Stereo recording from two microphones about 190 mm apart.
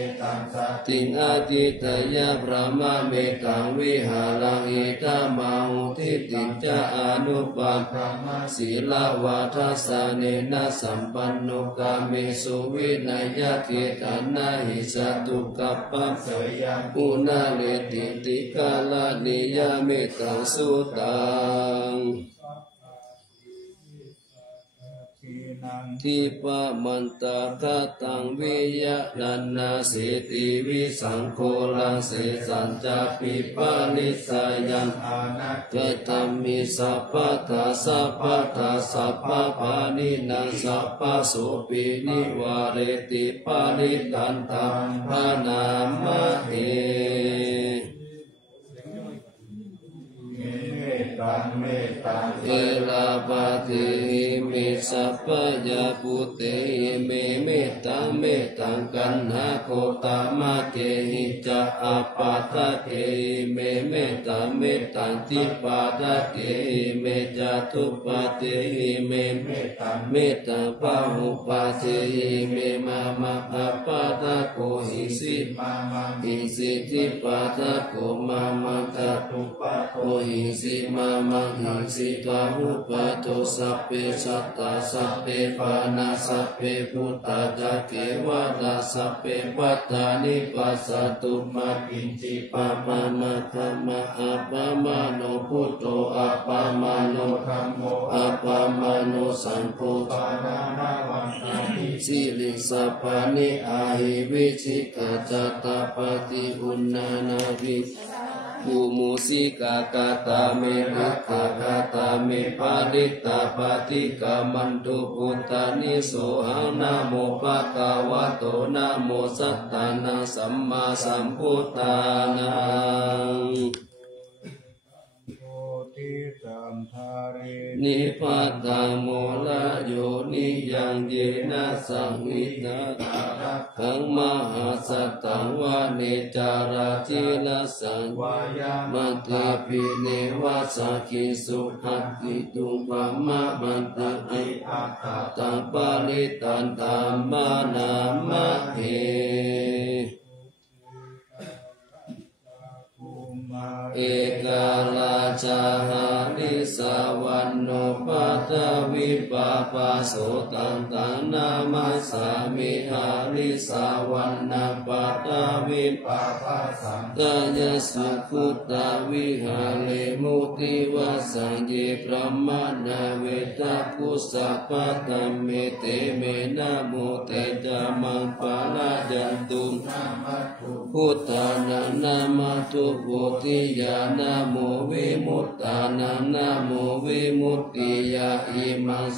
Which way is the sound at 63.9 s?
25° right (ahead or behind).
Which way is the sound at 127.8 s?
30° right (ahead or behind).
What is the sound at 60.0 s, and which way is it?
Mantra, 25° right (ahead or behind).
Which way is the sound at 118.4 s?
25° right (ahead or behind).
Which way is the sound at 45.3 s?
25° right (ahead or behind).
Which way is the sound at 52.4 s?
25° right (ahead or behind).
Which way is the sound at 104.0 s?
25° right (ahead or behind).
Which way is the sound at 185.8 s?
25° right (ahead or behind).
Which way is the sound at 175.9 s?
25° right (ahead or behind).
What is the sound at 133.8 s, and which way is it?
Mantra, 25° right (ahead or behind).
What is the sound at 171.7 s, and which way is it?
Mantra, 25° right (ahead or behind).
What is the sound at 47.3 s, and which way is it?
Mantra, 25° right (ahead or behind).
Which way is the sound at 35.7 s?
25° right (ahead or behind).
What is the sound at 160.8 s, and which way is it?
Mantra, 25° right (ahead or behind).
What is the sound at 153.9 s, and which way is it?
Mantra, 25° right (ahead or behind).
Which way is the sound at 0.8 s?
25° right (ahead or behind).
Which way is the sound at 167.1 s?
25° right (ahead or behind).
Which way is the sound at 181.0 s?
25° right (ahead or behind).